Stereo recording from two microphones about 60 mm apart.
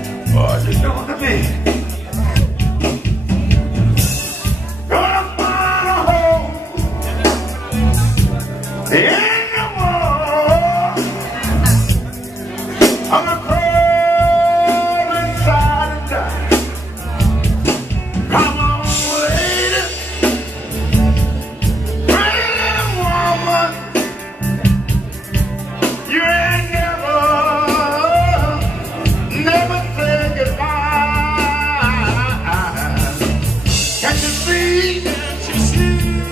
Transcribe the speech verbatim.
Pode não também. Gonna find a hole in the wall. I'm gonna crawl inside and die. Come on, lady, pretty woman, you ain't never, never said goodbye. Can't you see?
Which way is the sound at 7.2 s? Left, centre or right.
Left.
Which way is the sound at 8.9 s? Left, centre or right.
Left.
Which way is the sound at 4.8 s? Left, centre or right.
Left.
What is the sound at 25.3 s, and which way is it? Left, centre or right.
Music, left.